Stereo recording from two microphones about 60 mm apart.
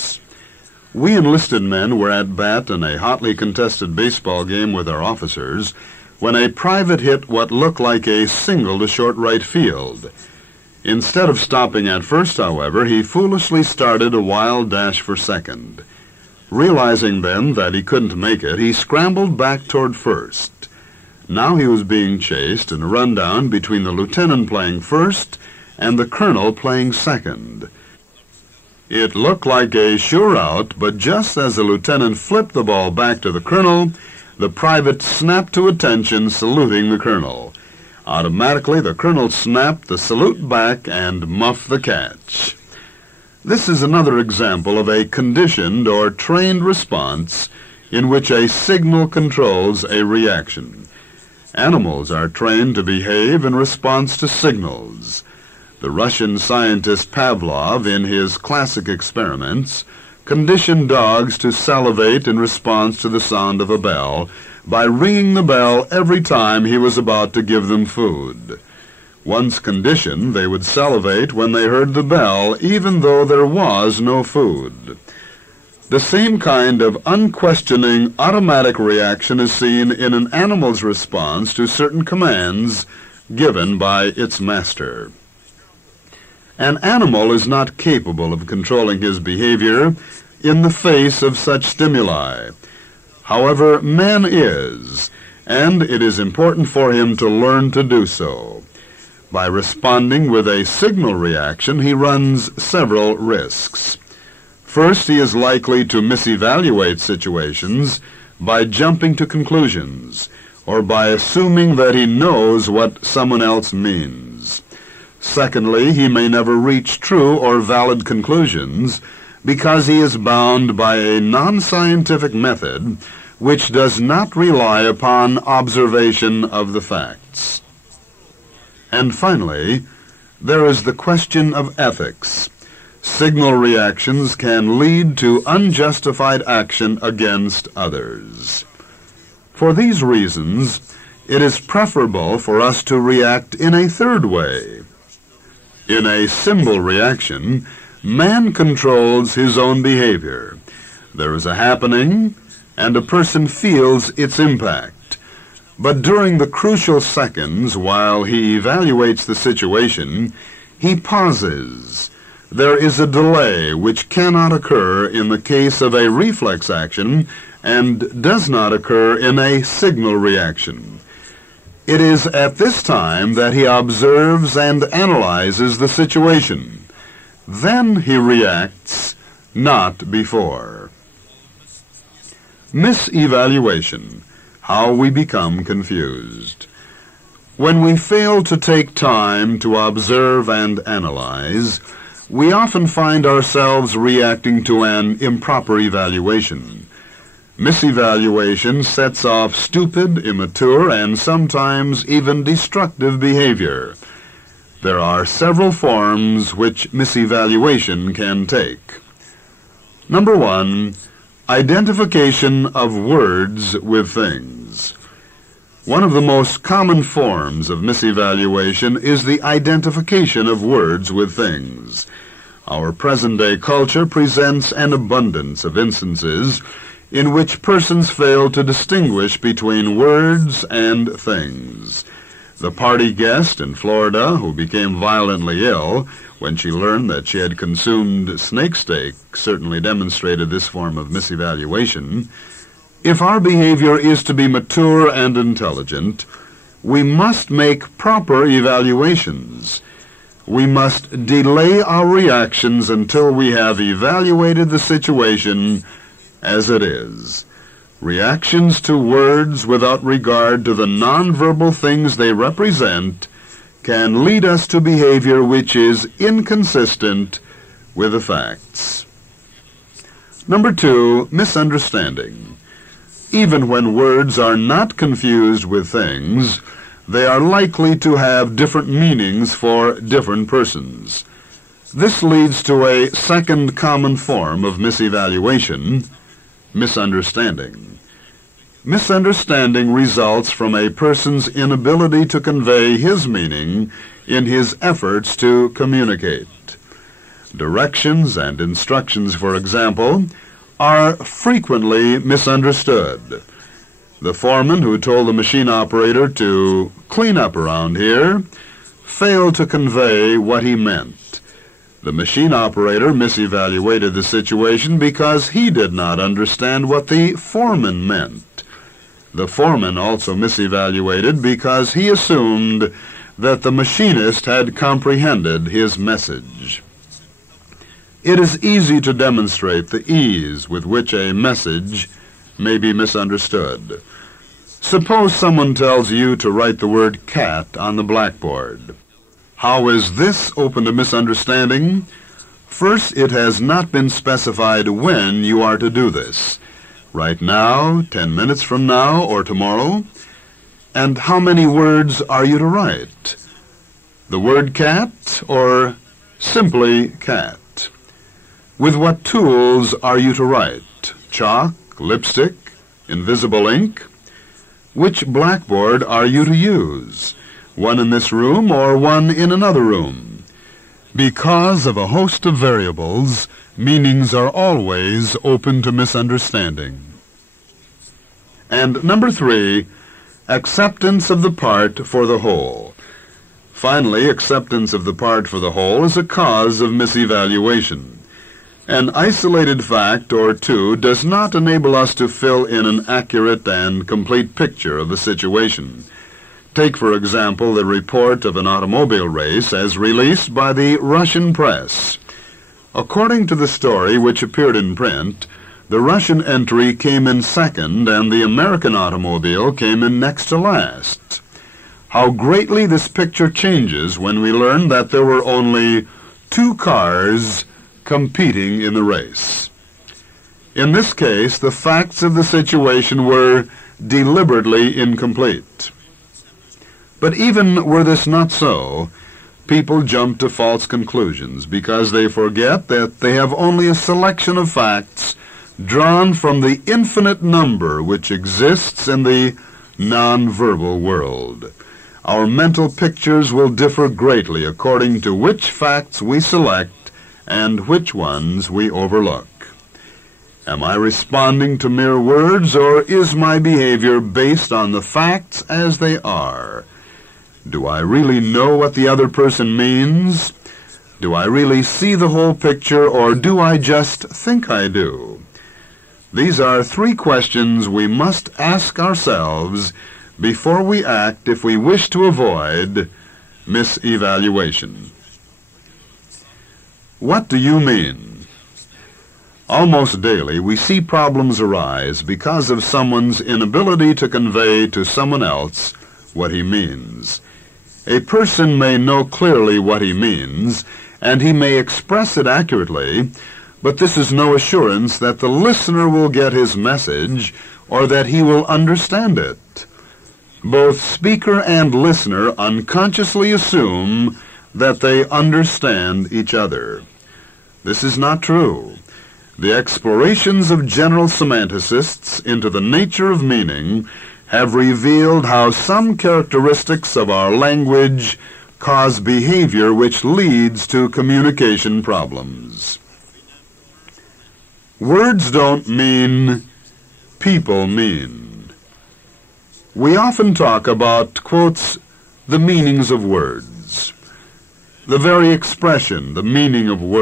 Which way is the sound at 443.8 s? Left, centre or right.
Left.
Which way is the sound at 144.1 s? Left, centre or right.
Left.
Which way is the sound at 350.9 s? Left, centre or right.
Left.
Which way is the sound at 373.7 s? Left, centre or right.
Left.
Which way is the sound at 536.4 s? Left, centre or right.
Left.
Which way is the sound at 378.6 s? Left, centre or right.
Left.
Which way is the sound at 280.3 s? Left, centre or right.
Left.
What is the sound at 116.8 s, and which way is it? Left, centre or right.
Speech, left.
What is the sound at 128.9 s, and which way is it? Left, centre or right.
Speech, left.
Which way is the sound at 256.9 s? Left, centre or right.
Left.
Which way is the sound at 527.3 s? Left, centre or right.
Left.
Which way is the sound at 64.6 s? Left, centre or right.
Left.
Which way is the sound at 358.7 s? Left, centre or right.
Left.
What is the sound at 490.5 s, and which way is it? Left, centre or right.
Speech, left.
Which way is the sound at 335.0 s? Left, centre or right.
Left.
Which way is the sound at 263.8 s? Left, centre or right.
Left.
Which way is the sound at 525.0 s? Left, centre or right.
Left.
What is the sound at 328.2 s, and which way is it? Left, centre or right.
Speech, left.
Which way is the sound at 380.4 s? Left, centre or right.
Left.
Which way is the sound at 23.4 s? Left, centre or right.
Left.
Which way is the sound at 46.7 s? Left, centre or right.
Left.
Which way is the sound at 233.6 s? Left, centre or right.
Left.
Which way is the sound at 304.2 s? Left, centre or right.
Left.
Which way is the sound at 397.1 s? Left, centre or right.
Left.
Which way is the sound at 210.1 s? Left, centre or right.
Left.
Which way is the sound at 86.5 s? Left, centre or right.
Left.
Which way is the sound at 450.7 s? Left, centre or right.
Left.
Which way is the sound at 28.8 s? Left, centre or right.
Left.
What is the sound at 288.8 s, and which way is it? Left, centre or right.
Speech, left.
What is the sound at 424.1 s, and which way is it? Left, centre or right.
Speech, left.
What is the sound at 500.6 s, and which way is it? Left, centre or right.
Speech, left.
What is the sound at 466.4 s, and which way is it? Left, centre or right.
Speech, left.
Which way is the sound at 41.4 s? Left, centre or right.
Left.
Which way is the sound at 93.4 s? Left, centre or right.
Left.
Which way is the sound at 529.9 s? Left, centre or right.
Left.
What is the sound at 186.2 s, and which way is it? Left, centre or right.
Speech, left.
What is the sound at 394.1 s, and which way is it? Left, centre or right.
A man's voice, left.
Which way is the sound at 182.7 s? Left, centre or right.
Left.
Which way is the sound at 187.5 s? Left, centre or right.
Left.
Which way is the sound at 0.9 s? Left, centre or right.
Left.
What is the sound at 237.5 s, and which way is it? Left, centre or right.
Speech, left.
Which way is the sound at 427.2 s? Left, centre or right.
Left.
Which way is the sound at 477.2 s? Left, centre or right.
Left.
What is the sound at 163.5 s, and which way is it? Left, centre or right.
Speech, left.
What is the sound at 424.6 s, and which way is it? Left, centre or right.
Speech, left.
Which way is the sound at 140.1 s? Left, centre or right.
Left.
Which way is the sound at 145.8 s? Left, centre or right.
Left.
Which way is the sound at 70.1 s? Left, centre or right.
Left.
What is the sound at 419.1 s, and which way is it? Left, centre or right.
Speech, left.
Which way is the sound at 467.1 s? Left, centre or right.
Left.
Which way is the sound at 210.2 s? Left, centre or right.
Left.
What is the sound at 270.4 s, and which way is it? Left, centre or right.
Speech, left.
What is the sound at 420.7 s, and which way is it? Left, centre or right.
Speech, left.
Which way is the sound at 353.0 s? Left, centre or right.
Left.